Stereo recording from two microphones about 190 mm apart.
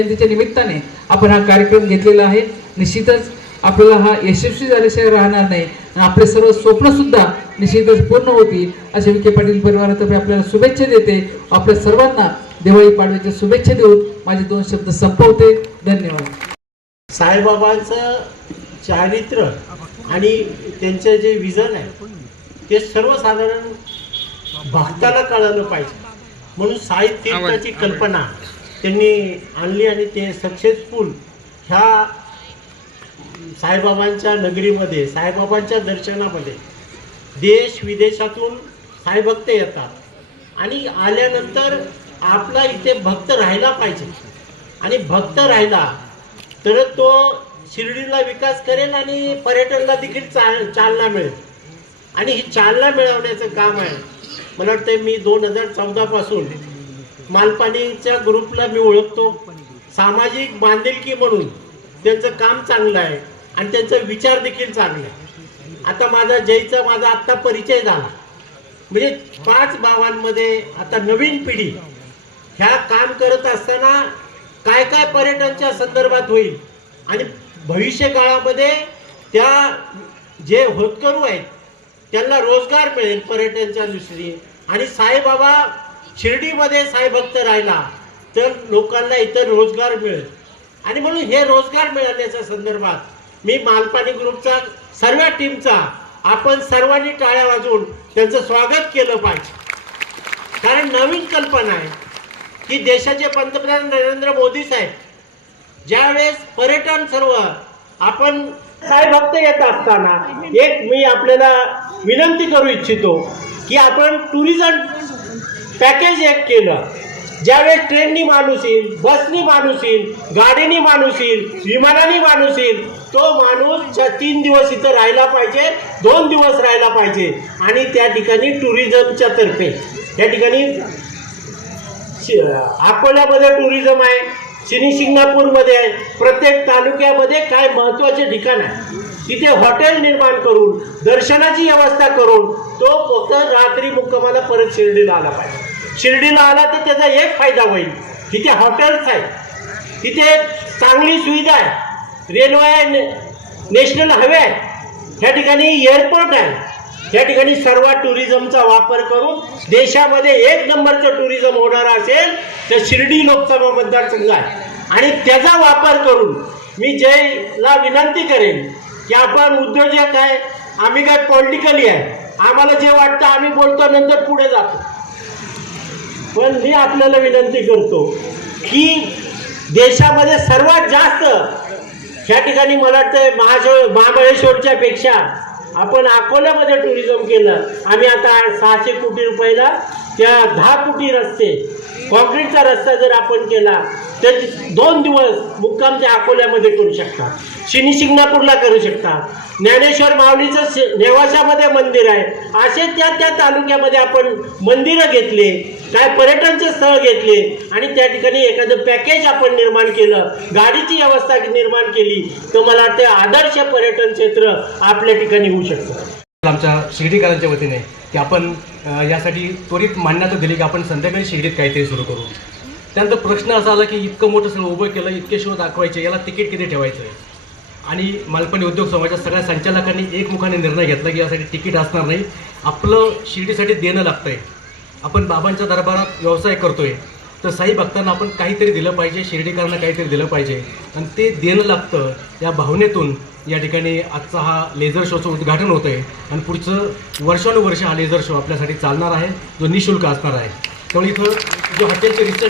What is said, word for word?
जयंतीच्या निमित्ताने आपण हा कार्यक्रम घेतलेला आहे। निश्चितच आपल्याला हा यशस्वी झाल्याशिवाय राहणार नाही, आपले सर्व स्वप्न सुद्धा निश्चितच पूर्ण होतील असे विखे पाटील परिवारातर्फे आपल्याला शुभेच्छा देते। आपल्या सर्वांना दिवाळी पाडव्याच्या शुभेच्छा देऊन माझे दोन शब्द संपवते। धन्यवाद। साईबाबांचं चारित्र्य आणि त्यांचं जे विजन आहे ते सर्वसाधारण भक्ताला कळालं पाहिजे, म्हणून साई तीर्थाची कल्पना त्यांनी आणली आणि ते सक्सेसफुल ह्या साईबाबांच्या नगरीमध्ये साईबाबांच्या दर्शनामध्ये देश विदेशातून साईभक्त येतात आणि आल्यानंतर आपला इथे भक्त राहायला पाहिजे आणि भक्त राहिला तर तो शिर्डीला विकास करेल आणि पर्यटनाला देखील चाल चालना मिळेल आणि ही चालना मिळवण्याचं काम आहे। मला वाटतं मी दोन हजार चौदा पासून मालपाणीच्या ग्रुपला मी ओळखतो, सामाजिक बांधिलकी म्हणून त्यांचं काम चांगलं आहे आणि त्यांचा विचार देखील चांगला आहे। आता माझा जयचा माझा आत्ता परिचय झाला, म्हणजे पाच भावांमध्ये आता नवीन पिढी ह्या काम करत असताना काय काय पर्यटनच्या संदर्भात होईल आणि भविष्य काळामध्ये त्या जे होतकरू आहेत त्यांना रोजगार मिळेल पर्यटनच्या दृष्टीने आणि साईबाबा शिर्डीमध्ये साईभक्त राहिला तर लोकांना इतर रोजगार मिळेल आणि म्हणून हे रोजगार मिळाल्याच्या संदर्भात मी मालपाणी ग्रुपचा सर्व टीमचा आपण सर्वांनी टाळ्या वाजवून त्यांचं स्वागत केलं पाहिजे, कारण नवीन कल्पना आहे की देशाचे पंतप्रधान नरेंद्र मोदी साहेब ज्यावेळेस पर्यटन सर्व आपण साईभक्त येत असताना एक मी आपल्याला विनंती करू इच्छितो की आपण टुरिझम पॅकेज एक केलं, ज्यावेळेस ट्रेननी माणूस येईल, बसनी माणूस येईल, गाडीनी माणूस येईल, विमानाने माणूस येईल, तो माणूस तीन दिवस इथं राहायला पाहिजे, दोन दिवस राहायला पाहिजे आणि त्या ठिकाणी टुरिझमच्या तर्फे त्या ठिकाणी अकोल्यामध्ये टुरिझम आहे, शनी शिंगणापूरमध्ये आहे, प्रत्येक तालुक्यामध्ये काय महत्त्वाचे ठिकाण आहे तिथे हॉटेल निर्माण करून दर्शनाची व्यवस्था करून तो फक्त रात्री मुक्कामाला परत शिर्डीला आला पाहिजे। शिर्डीला आला तर त्याचा एक फायदा होईल, तिथे हॉटेल्स आहेत, तिथे चांगली सुविधा आहे, रेल्वे आहे, नॅशनल हायवे आहे, त्या ठिकाणी एअरपोर्ट आहे, त्या ठिकाणी सर्व टुरिझमचा वापर करून देशामध्ये एक नंबरचं टुरिझम होणार असेल तर शिर्डी लोकसभा मतदारसंघ आहे आणि त्याचा वापर करून मी जयला विनंती करेन की आपण उद्योजक आहे, आम्ही काय पॉलिटिकली आहे, आम्हाला जे वाटतं आम्ही बोलतो नंतर पुढे जातो, पण मी आपल्याला विनंती करतो की देशामध्ये सर्वात जास्त ह्या ठिकाणी मला वाटतं महाशो महाबळेश्वरच्या पेक्षा आपण अकोल्यामध्ये टुरिझम केलं। आम्ही आता सहाशे कोटी रुपयाला त्या दहा कोटी रस्ते कॉन्क्रीटचा रस्ता जर आपण केला तर दोन दिवस मुक्काम त्या अकोल्यामध्ये करू शकता, शनी शिंगणापूरला करू शकता, ज्ञानेश्वर माऊलीचं नेवाशामध्ये मंदिर आहे, असे त्या त्या तालुक्यामध्ये आपण मंदिरं घेतले, काय पर्यटनचे स्थळ घेतले आणि त्या ठिकाणी एखादं पॅकेज आपण निर्माण केलं, गाडीची व्यवस्था निर्माण केली तर मला वाटतं आदर्श पर्यटन क्षेत्र आपल्या ठिकाणी होऊ शकतं। आमच्या शिर्डीकरांच्या वतीने की आपण यासाठी त्वरित मान्यता दिली की आपण संध्याकाळी शिर्डीत काहीतरी सुरू करू। त्यानंतर प्रश्न असा आला की इतकं मोठं सगळं उभं केलं, इतके शो दाखवायचे, याला तिकीट किती ठेवायचं आहे आणि मालपाणी उद्योग समाजाच्या सगळ्या संचालकांनी एकमुखाने निर्णय घेतला की यासाठी तिकीट असणार नाही, आपलं शिर्डीसाठी देणं लागतं आहे, आपण बाबांच्या दरबारात व्यवसाय करतो आहे तर साई भक्तांना आपण काहीतरी दिलं पाहिजे, शिर्डीकरांना काहीतरी दिलं पाहिजे आणि ते देणं लागतं या भावनेतून या ठिकाणी आजचा हा लेझर शोचं उद्घाटन होतं आहे आणि पुढचं वर्षानुवर्ष हा लेझर शो आपल्यासाठी चालणार आहे जो निःशुल्क असणार आहे। त्यामुळे इथं जो हॉटेलचे रिसर्च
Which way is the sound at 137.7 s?
55° right (ahead or behind).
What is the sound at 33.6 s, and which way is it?
A man's voice, 60° left (ahead or behind).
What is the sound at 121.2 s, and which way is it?
A man's voice, 55° right (ahead or behind).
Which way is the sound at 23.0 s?
60° left (ahead or behind).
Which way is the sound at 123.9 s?
55° right (ahead or behind).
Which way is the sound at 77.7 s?
60° left (ahead or behind).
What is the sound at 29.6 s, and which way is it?
A man's voice, 55° left (ahead or behind).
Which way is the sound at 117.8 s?
55° right (ahead or behind).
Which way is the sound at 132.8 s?
55° right (ahead or behind).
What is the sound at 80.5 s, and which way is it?
A man's voice, 55° left (ahead or behind).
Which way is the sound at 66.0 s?
60° left (ahead or behind).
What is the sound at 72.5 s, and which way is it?
A man's voice, 60° left (ahead or behind).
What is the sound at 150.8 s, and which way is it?
A man's voice, 55° right (ahead or behind).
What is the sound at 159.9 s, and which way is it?
A man's voice, 55° right (ahead or behind).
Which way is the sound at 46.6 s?
55° left (ahead or behind).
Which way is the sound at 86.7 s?
60° left (ahead or behind).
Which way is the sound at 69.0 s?
55° left (ahead or behind).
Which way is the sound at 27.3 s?
5° left (ahead or behind).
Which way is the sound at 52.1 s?
55° left (ahead or behind).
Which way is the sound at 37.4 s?
60° left (ahead or behind).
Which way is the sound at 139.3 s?
55° right (ahead or behind).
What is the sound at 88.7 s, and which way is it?
A man's voice, 55° left (ahead or behind).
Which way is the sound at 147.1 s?
55° right (ahead or behind).